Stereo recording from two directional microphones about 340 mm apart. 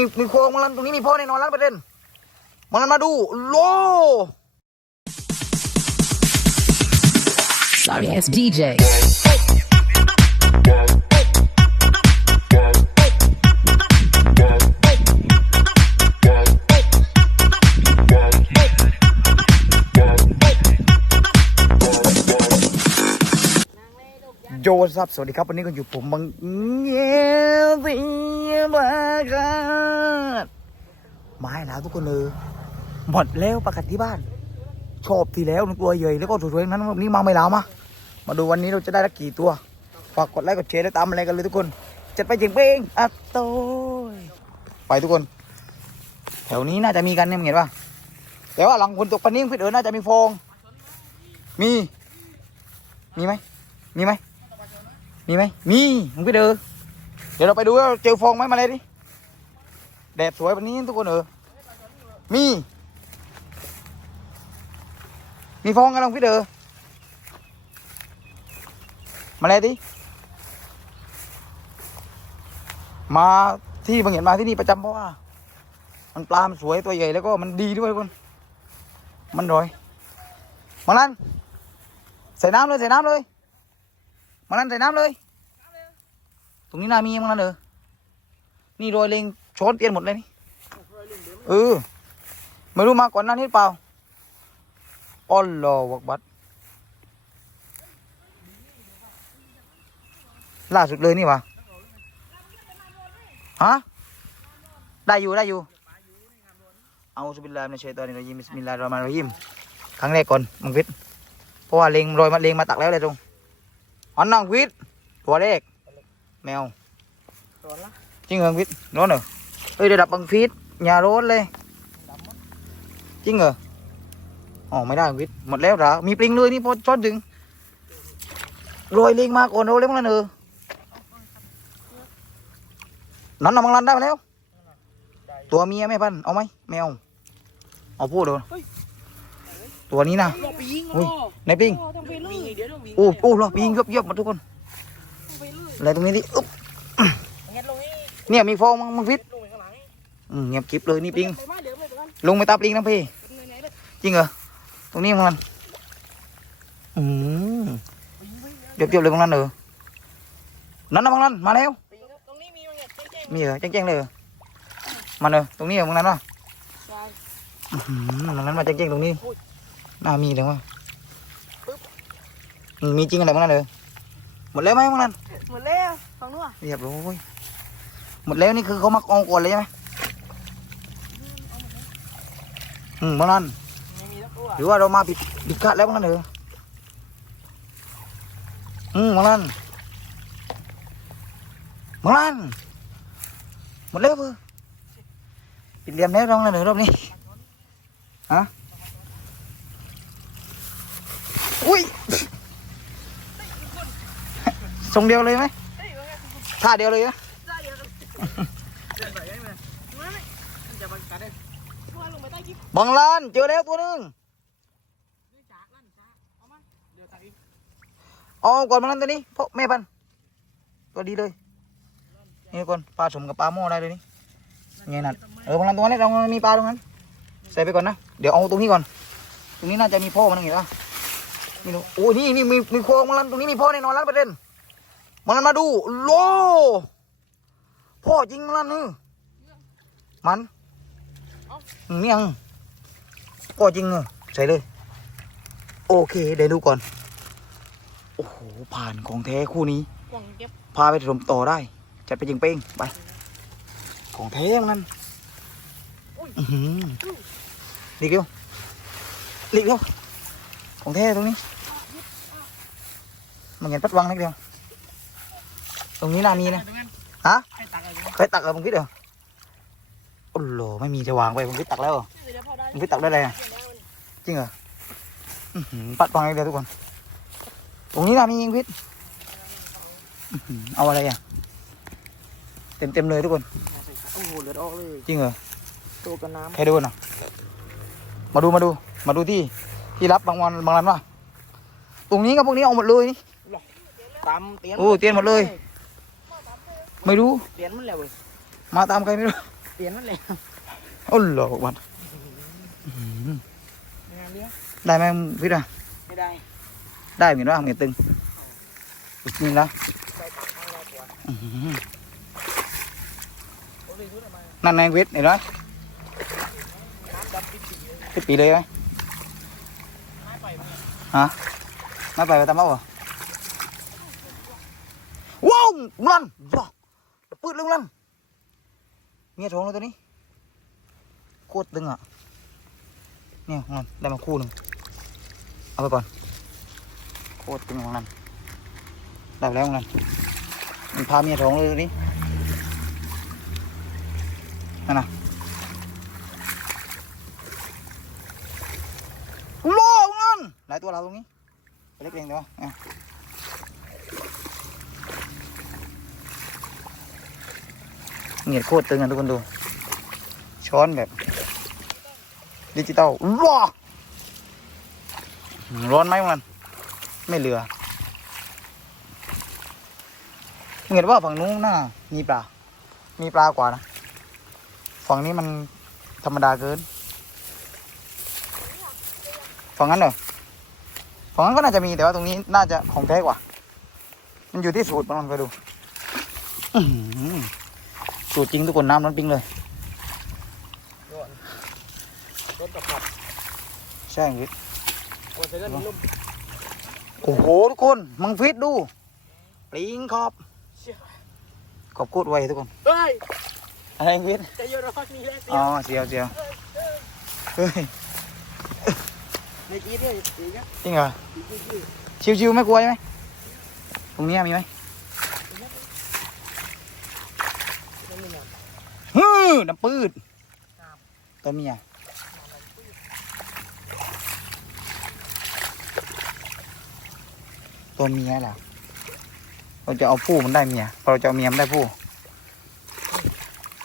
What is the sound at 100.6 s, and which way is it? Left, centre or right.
Speech, centre.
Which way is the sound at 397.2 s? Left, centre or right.
Centre.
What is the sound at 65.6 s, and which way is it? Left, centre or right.
Speech, centre.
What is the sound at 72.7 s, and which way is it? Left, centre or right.
A man's voice, centre.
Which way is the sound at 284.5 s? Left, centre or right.
Centre.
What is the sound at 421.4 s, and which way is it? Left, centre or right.
Speech, centre.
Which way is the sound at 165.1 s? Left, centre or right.
Centre.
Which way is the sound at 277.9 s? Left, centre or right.
Centre.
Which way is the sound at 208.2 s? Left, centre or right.
Centre.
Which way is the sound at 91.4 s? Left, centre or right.
Centre.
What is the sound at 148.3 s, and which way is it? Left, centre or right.
Speech, centre.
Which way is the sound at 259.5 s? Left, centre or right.
Centre.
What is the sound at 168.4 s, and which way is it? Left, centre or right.
Speech, centre.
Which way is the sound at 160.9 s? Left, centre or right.
Centre.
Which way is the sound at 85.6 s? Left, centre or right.
Left.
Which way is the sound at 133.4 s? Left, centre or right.
Centre.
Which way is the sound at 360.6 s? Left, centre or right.
Centre.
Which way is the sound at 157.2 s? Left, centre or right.
Right.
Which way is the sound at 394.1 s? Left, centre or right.
Centre.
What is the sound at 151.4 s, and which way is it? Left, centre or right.
Snake, left.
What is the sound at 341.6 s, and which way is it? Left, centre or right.
Speech, left.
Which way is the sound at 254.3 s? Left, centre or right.
Centre.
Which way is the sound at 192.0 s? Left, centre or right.
Centre.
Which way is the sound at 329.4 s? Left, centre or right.
Centre.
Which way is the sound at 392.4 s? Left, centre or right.
Centre.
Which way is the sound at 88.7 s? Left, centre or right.
Centre.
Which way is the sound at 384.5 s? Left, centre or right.
Centre.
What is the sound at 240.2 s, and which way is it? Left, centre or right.
Speech, centre.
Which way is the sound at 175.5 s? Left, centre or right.
Centre.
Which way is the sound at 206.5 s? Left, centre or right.
Centre.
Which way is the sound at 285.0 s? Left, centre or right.
Centre.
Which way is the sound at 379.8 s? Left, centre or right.
Centre.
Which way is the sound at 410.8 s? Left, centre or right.
Centre.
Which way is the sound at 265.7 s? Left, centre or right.
Centre.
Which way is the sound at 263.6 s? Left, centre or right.
Centre.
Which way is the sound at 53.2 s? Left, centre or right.
Centre.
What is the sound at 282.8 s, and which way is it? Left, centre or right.
Speech, centre.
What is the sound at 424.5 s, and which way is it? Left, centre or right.
Boat, centre.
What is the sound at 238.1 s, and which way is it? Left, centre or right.
A man's voice, centre.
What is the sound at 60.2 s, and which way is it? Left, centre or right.
Speech, centre.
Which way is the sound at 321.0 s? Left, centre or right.
Centre.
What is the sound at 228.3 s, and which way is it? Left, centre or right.
Speech, centre.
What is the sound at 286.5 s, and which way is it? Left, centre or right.
Speech, centre.